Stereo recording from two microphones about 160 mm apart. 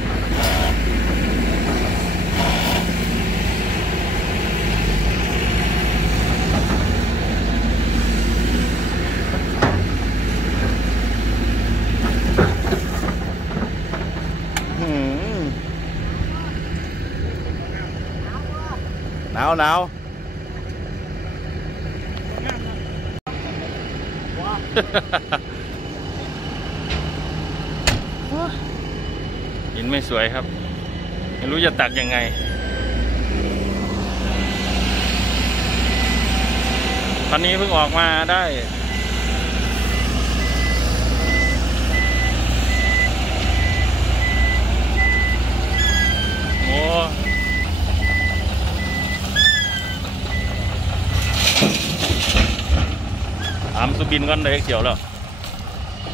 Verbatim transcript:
หนาวหนาวหินไม่สวยครับไม่รู้จะตักยังไงตอนนี้เพิ่งออกมาได้โอ้ถามสุบินก่อนได้เขียวแล้ว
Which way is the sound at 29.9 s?
15° left (ahead or behind).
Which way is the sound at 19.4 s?
Centre (ahead or behind).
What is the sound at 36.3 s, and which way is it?
Vehicle, 5° left (ahead or behind).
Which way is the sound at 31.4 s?
5° left (ahead or behind).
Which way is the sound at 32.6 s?
55° right (ahead or behind).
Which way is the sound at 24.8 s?
5° left (ahead or behind).